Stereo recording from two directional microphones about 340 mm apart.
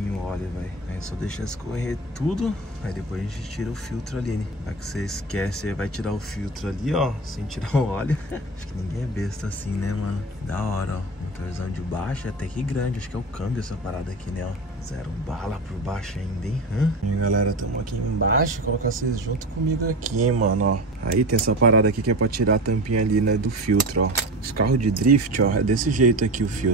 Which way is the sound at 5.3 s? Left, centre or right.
Left.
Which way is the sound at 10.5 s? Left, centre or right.
Centre.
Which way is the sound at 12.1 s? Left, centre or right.
Centre.